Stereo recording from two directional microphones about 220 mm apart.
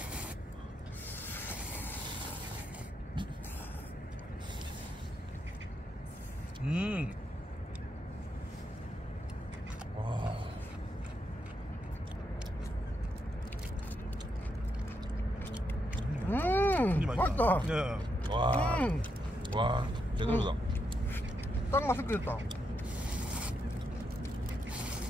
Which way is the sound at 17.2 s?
10° left (ahead or behind).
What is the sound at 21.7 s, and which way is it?
Speech, 10° left (ahead or behind).